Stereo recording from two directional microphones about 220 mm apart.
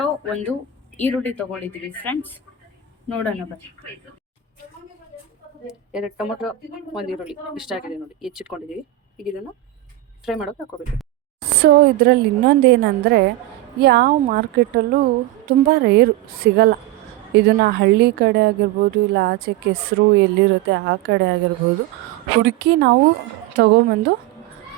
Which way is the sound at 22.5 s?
50° right (ahead or behind).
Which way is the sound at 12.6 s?
50° right (ahead or behind).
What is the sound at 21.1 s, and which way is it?
A woman's voice, 50° right (ahead or behind).